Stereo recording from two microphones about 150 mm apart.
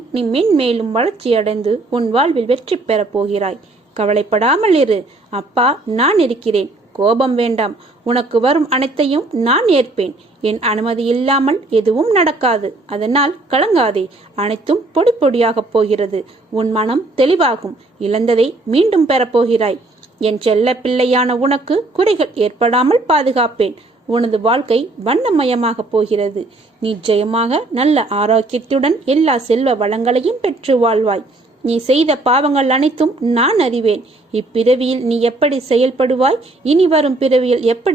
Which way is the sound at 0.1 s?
40° right (ahead or behind).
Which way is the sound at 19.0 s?
40° right (ahead or behind).